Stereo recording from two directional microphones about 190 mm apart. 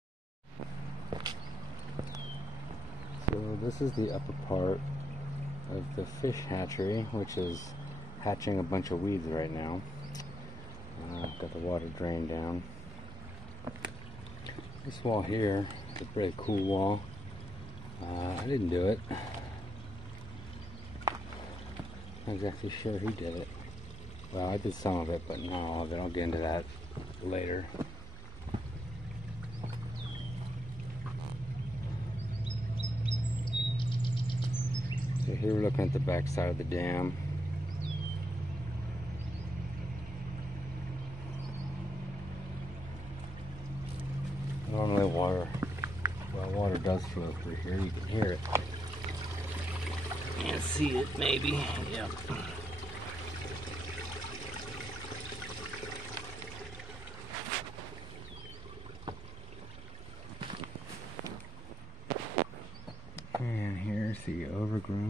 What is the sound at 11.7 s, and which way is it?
Speech, 20° left (ahead or behind).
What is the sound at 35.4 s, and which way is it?
Speech, 15° left (ahead or behind).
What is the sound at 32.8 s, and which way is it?
Chirp, 25° left (ahead or behind).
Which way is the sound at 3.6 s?
40° left (ahead or behind).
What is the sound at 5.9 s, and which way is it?
Speech, 15° left (ahead or behind).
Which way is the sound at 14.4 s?
25° left (ahead or behind).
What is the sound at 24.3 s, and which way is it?
Speech, 20° left (ahead or behind).